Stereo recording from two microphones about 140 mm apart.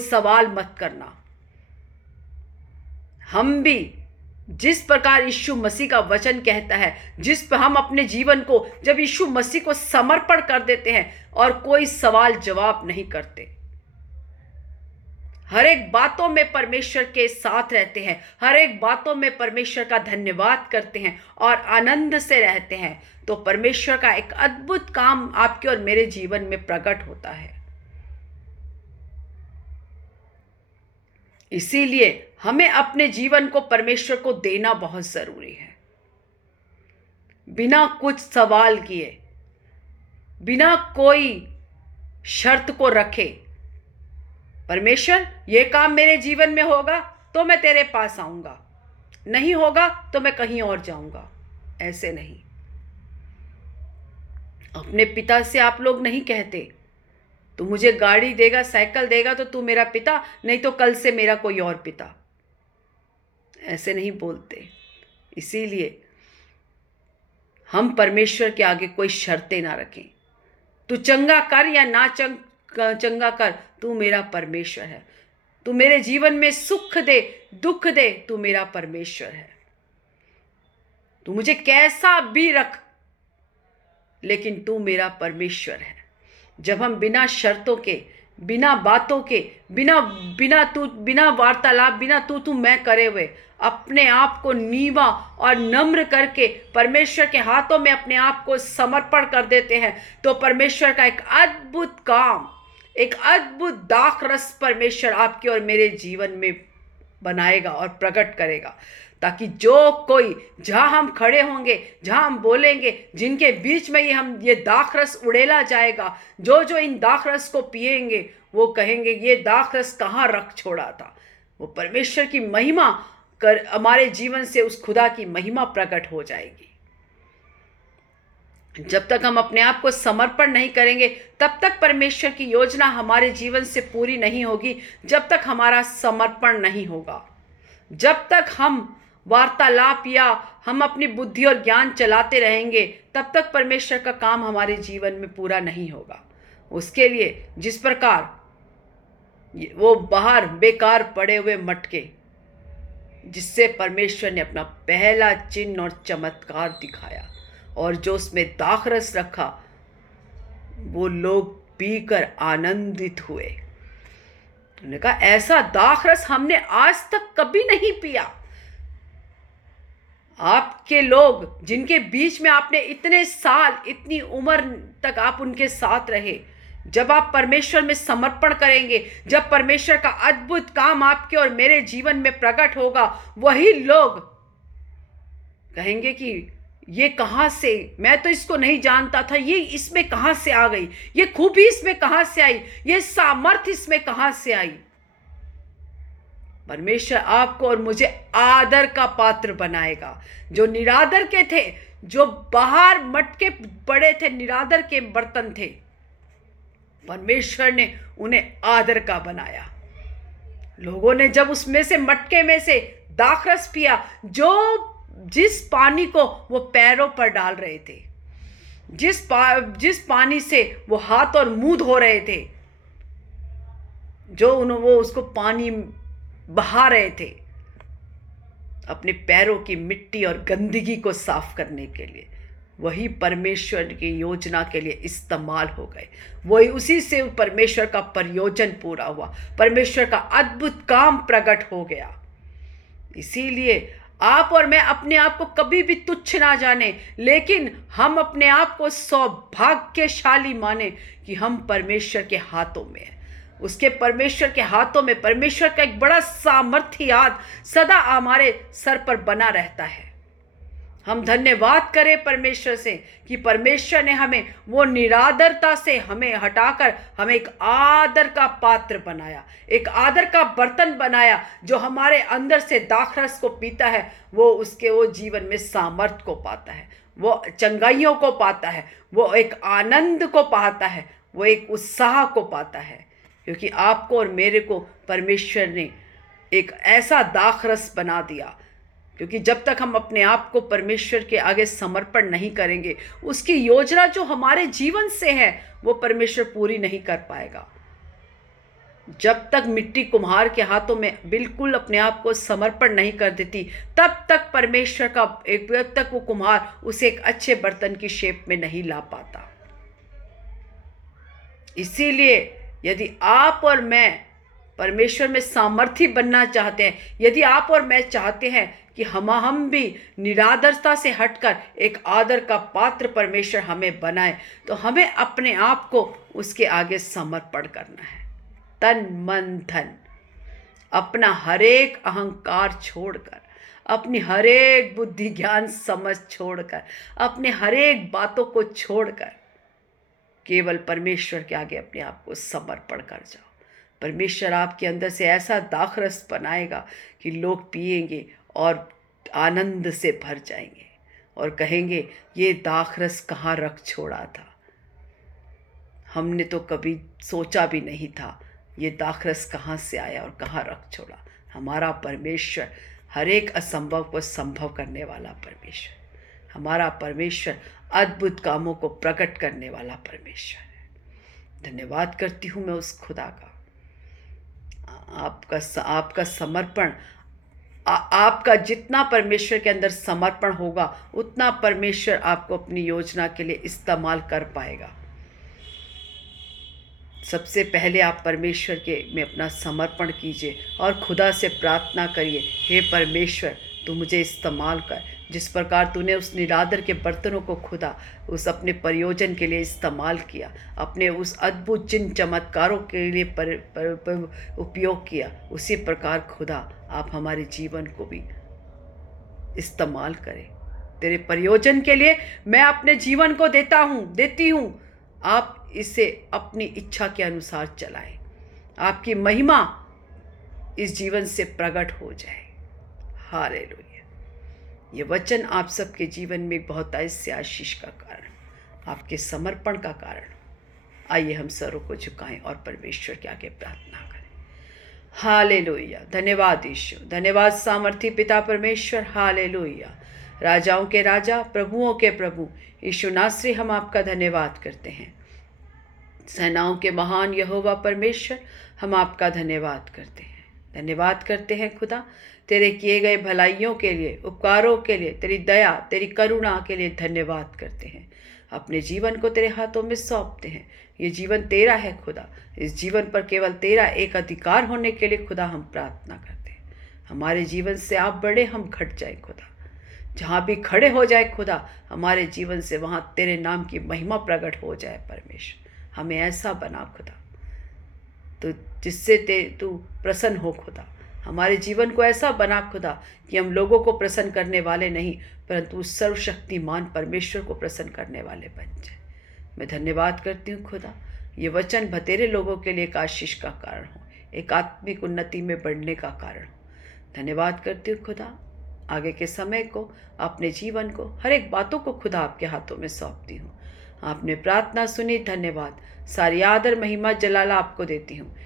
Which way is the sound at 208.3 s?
50° left (ahead or behind).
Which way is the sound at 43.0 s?
55° left (ahead or behind).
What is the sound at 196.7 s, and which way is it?
A woman's voice, 55° left (ahead or behind).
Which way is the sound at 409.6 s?
55° left (ahead or behind).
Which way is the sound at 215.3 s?
65° left (ahead or behind).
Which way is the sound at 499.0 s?
55° left (ahead or behind).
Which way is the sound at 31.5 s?
55° left (ahead or behind).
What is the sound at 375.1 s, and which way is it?
Speech, 55° left (ahead or behind).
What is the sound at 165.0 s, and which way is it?
A woman's voice, 55° left (ahead or behind).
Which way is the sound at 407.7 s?
45° left (ahead or behind).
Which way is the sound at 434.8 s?
55° left (ahead or behind).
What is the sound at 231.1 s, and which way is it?
A woman's voice, 55° left (ahead or behind).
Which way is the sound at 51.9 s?
55° left (ahead or behind).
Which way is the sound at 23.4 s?
60° left (ahead or behind).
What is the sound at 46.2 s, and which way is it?
Speech, 60° left (ahead or behind).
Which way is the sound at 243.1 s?
55° left (ahead or behind).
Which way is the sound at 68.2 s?
55° left (ahead or behind).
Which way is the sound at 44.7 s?
55° left (ahead or behind).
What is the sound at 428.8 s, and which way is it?
Speech, 55° left (ahead or behind).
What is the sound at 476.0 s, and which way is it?
Speech, 55° left (ahead or behind).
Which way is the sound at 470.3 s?
55° left (ahead or behind).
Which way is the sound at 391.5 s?
20° left (ahead or behind).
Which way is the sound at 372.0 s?
60° left (ahead or behind).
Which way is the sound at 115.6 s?
60° left (ahead or behind).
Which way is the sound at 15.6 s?
55° left (ahead or behind).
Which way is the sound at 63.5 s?
55° left (ahead or behind).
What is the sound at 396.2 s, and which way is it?
Speech, 55° left (ahead or behind).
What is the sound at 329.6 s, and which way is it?
Speech, 55° left (ahead or behind).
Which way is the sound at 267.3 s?
50° left (ahead or behind).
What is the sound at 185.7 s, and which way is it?
A woman's voice, 55° left (ahead or behind).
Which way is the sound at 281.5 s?
55° left (ahead or behind).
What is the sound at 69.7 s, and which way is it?
Speech, 55° left (ahead or behind).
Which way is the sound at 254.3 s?
60° left (ahead or behind).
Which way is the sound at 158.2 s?
55° left (ahead or behind).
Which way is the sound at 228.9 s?
55° left (ahead or behind).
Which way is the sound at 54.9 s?
55° left (ahead or behind).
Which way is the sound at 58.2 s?
55° left (ahead or behind).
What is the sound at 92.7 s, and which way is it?
Speech, 55° left (ahead or behind).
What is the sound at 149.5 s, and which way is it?
Speech, 55° left (ahead or behind).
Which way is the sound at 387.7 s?
50° left (ahead or behind).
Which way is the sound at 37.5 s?
55° left (ahead or behind).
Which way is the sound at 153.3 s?
60° left (ahead or behind).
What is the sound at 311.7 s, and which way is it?
A woman's voice, 55° left (ahead or behind).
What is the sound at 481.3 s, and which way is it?
Speech, 55° left (ahead or behind).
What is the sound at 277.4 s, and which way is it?
Speech, 55° left (ahead or behind).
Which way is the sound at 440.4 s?
55° left (ahead or behind).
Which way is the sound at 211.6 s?
50° left (ahead or behind).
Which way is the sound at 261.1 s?
55° left (ahead or behind).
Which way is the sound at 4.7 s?
60° left (ahead or behind).